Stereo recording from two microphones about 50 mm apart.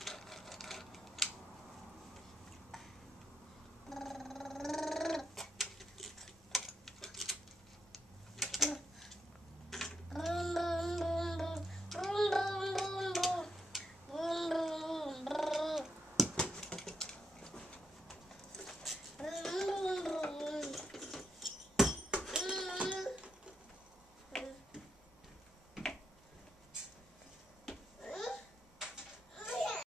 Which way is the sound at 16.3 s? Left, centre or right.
Left.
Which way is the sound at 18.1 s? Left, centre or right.
Centre.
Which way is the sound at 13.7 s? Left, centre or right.
Centre.